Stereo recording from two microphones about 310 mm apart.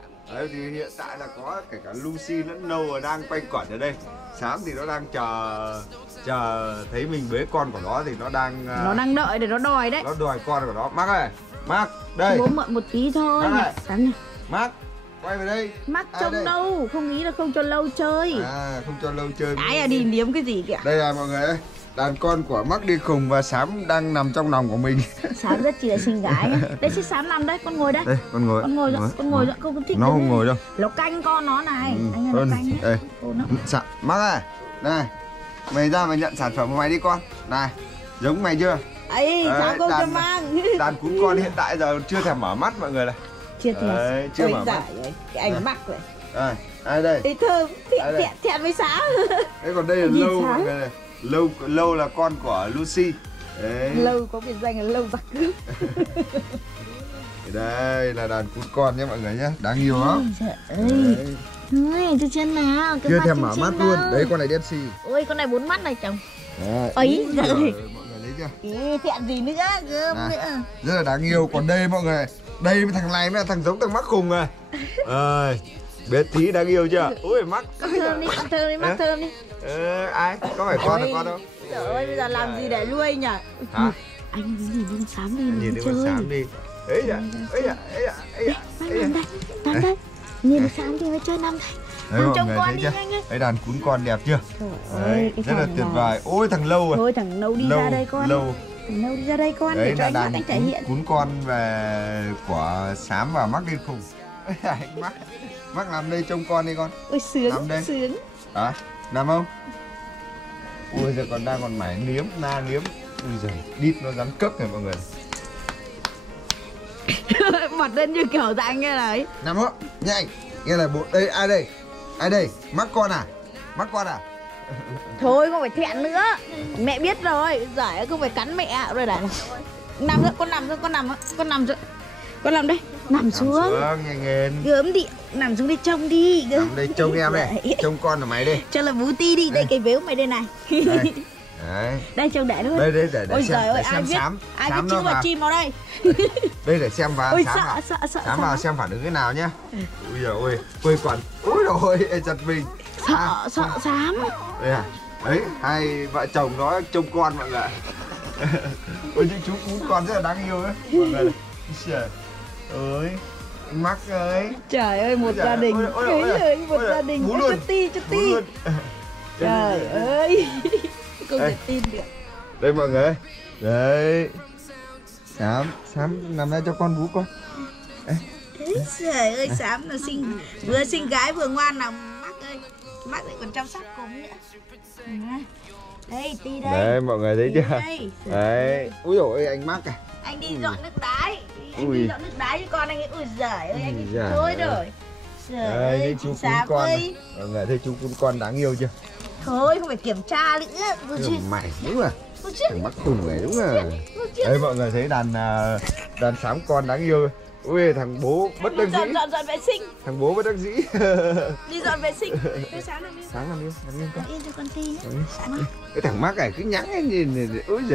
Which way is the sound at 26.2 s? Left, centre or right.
Centre.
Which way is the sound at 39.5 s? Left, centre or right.
Centre.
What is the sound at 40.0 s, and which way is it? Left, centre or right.
A woman's voice, centre.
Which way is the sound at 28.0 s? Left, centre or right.
Centre.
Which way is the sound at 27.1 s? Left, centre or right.
Centre.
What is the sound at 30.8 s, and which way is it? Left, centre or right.
A woman's voice, centre.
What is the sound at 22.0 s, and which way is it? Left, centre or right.
Speech, centre.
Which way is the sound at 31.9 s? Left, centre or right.
Centre.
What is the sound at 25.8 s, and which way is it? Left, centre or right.
Speech, centre.